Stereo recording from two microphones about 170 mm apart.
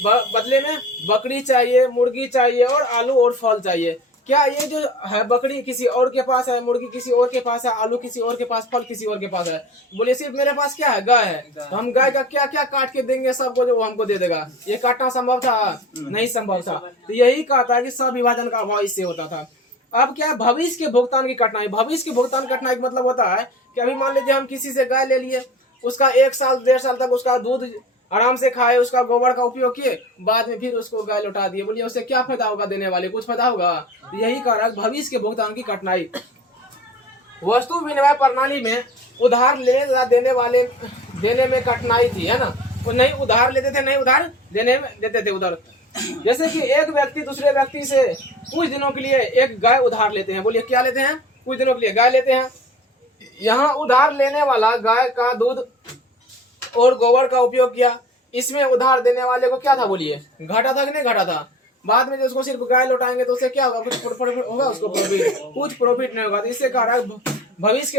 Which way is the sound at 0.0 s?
40° left (ahead or behind).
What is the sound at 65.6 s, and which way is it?
A man's voice, 55° left (ahead or behind).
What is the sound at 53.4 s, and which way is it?
Speech, 15° left (ahead or behind).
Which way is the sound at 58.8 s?
20° left (ahead or behind).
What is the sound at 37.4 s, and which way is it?
Speech, 10° left (ahead or behind).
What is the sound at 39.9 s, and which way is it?
Speech, 35° left (ahead or behind).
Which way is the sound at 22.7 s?
50° left (ahead or behind).